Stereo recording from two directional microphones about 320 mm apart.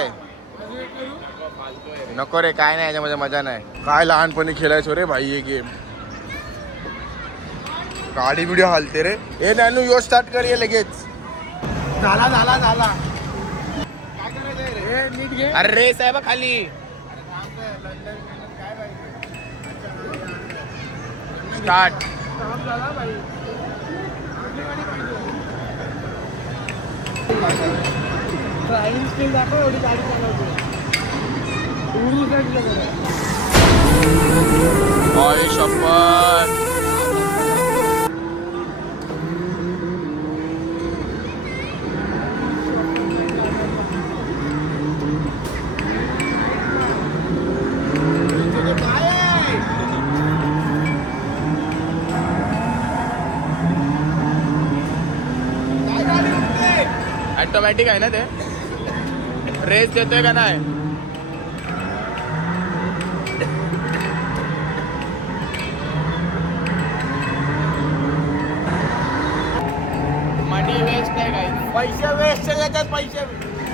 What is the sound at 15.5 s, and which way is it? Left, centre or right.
Speech, centre.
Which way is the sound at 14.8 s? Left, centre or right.
Centre.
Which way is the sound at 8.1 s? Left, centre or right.
Centre.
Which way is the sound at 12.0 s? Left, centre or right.
Centre.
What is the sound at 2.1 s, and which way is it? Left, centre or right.
A man's voice, centre.